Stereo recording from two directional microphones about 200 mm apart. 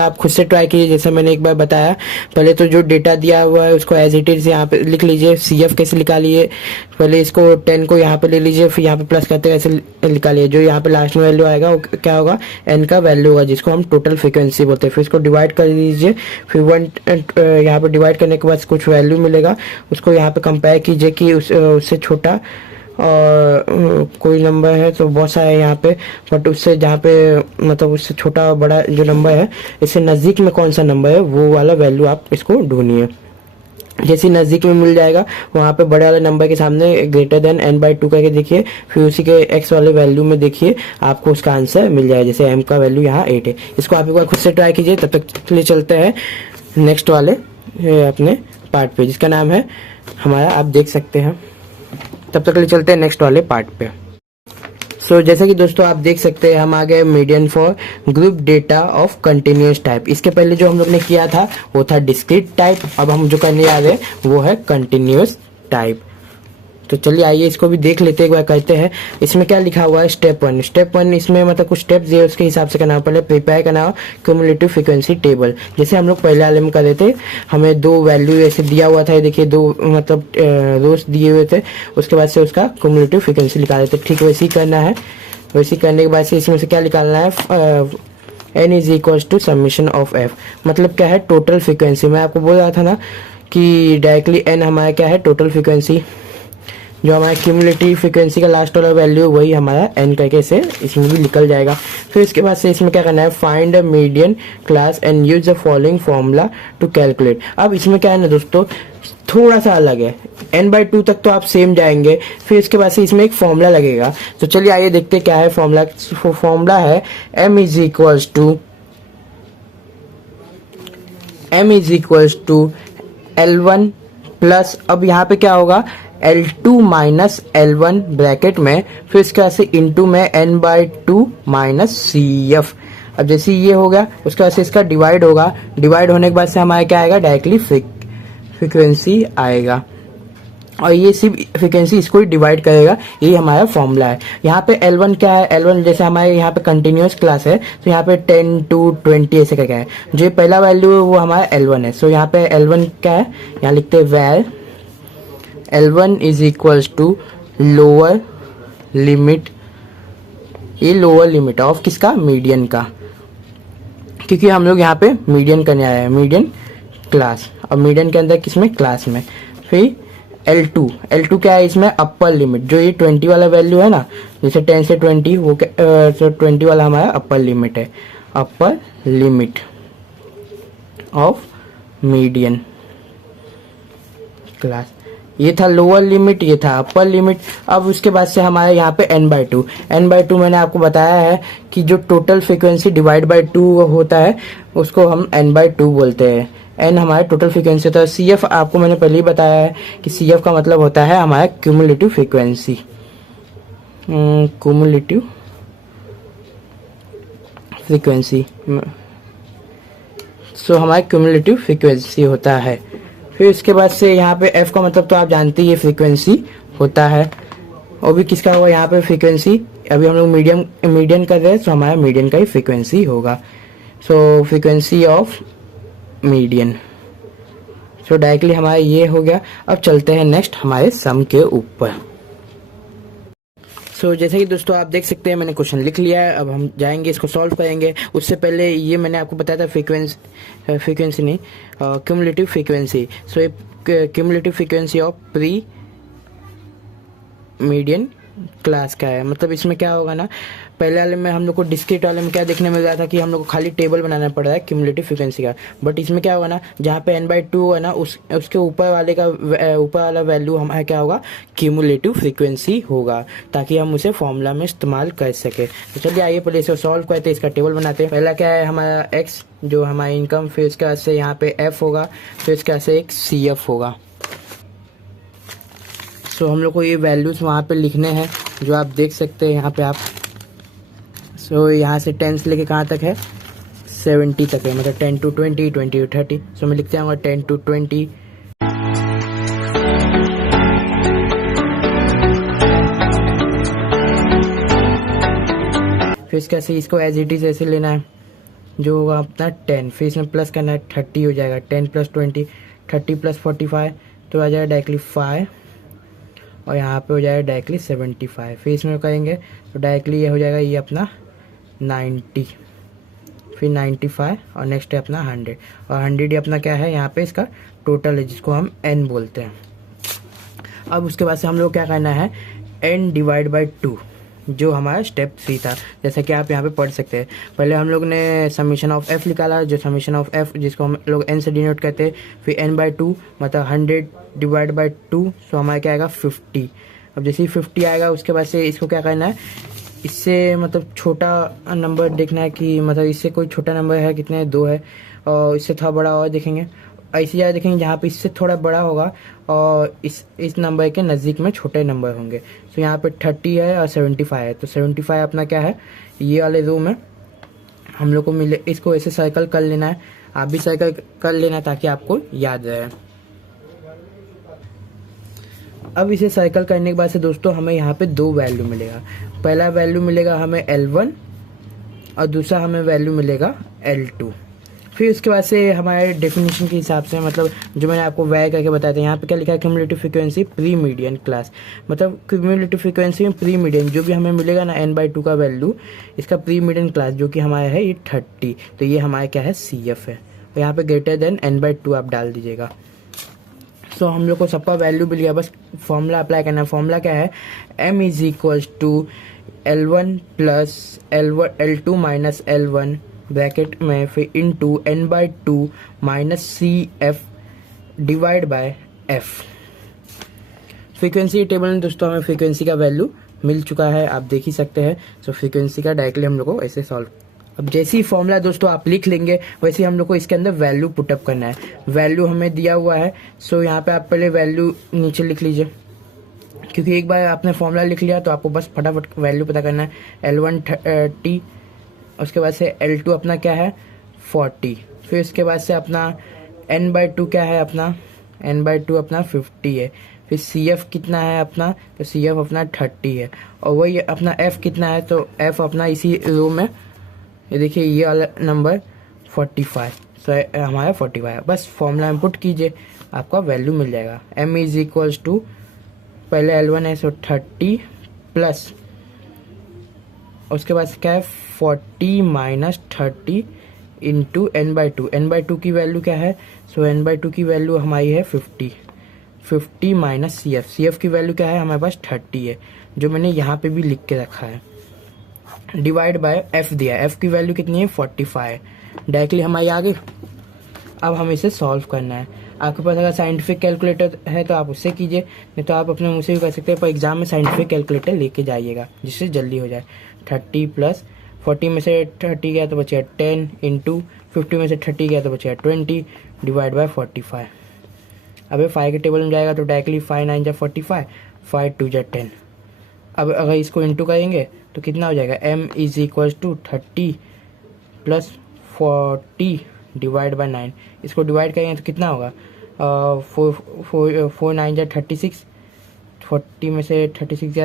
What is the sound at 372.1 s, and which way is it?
Speech, 50° right (ahead or behind).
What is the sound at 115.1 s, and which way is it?
Speech, 30° right (ahead or behind).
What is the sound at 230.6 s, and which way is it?
Speech, 15° right (ahead or behind).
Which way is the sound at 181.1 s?
25° right (ahead or behind).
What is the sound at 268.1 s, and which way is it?
Speech, 55° right (ahead or behind).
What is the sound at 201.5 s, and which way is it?
Speech, 25° right (ahead or behind).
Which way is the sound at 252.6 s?
50° right (ahead or behind).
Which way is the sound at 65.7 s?
10° right (ahead or behind).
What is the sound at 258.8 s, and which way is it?
Speech, 40° right (ahead or behind).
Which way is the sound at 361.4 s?
30° right (ahead or behind).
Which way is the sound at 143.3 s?
25° right (ahead or behind).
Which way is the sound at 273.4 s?
30° right (ahead or behind).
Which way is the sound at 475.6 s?
35° right (ahead or behind).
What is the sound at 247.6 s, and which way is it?
Speech, 50° right (ahead or behind).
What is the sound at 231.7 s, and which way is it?
Speech, 10° right (ahead or behind).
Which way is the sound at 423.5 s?
45° right (ahead or behind).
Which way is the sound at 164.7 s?
Centre (ahead or behind).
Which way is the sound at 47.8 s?
30° right (ahead or behind).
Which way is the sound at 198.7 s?
25° right (ahead or behind).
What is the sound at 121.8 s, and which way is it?
Speech, 10° left (ahead or behind).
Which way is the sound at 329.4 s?
40° right (ahead or behind).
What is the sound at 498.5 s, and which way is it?
Speech, 35° right (ahead or behind).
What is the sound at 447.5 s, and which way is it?
Speech, 45° right (ahead or behind).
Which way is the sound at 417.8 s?
50° right (ahead or behind).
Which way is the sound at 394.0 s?
40° right (ahead or behind).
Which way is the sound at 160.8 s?
25° right (ahead or behind).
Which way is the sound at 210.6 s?
5° left (ahead or behind).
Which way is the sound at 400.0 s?
40° right (ahead or behind).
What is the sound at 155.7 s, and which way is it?
Speech, 20° right (ahead or behind).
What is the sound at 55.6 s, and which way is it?
Speech, 45° right (ahead or behind).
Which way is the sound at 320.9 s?
35° right (ahead or behind).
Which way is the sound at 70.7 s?
45° right (ahead or behind).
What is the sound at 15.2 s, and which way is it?
Speech, 45° right (ahead or behind).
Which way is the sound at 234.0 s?
40° right (ahead or behind).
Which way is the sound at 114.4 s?
15° right (ahead or behind).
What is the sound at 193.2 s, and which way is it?
Speech, 10° left (ahead or behind).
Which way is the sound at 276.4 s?
40° right (ahead or behind).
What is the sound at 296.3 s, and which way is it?
Speech, 45° right (ahead or behind).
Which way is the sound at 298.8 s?
50° right (ahead or behind).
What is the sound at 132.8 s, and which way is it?
Speech, 15° right (ahead or behind).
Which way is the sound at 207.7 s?
25° right (ahead or behind).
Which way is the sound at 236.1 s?
45° right (ahead or behind).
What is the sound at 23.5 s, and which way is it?
Speech, 50° right (ahead or behind).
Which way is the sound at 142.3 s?
10° left (ahead or behind).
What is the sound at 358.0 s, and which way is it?
Speech, 50° right (ahead or behind).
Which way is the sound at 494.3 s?
35° right (ahead or behind).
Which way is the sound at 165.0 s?
15° right (ahead or behind).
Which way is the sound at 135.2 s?
15° left (ahead or behind).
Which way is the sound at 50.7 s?
15° right (ahead or behind).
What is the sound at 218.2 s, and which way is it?
Speech, 35° right (ahead or behind).